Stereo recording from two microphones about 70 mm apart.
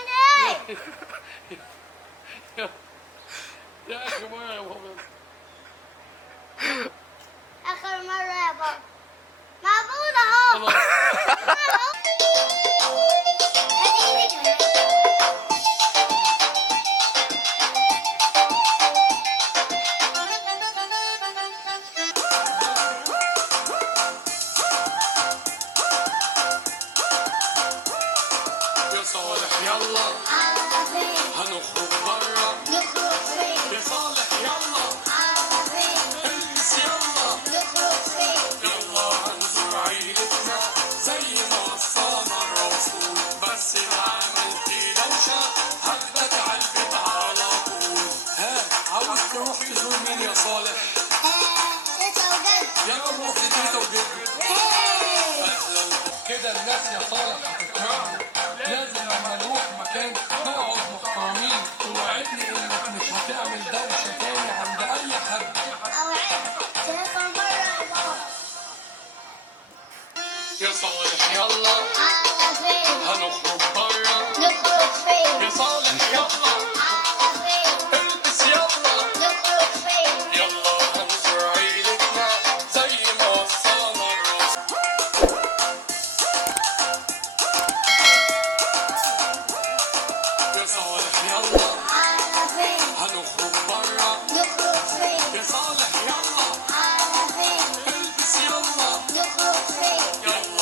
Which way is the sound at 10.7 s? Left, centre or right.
Centre.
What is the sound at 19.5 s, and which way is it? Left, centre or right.
Music, centre.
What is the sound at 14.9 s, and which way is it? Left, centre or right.
Music, right.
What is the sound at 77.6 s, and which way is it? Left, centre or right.
Music, right.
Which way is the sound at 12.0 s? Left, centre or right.
Right.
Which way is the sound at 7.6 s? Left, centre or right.
Centre.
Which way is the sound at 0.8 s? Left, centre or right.
Right.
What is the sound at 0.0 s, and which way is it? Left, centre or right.
Children playing, centre.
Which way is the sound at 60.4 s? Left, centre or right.
Right.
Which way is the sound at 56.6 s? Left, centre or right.
Right.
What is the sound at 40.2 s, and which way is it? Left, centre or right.
Music, right.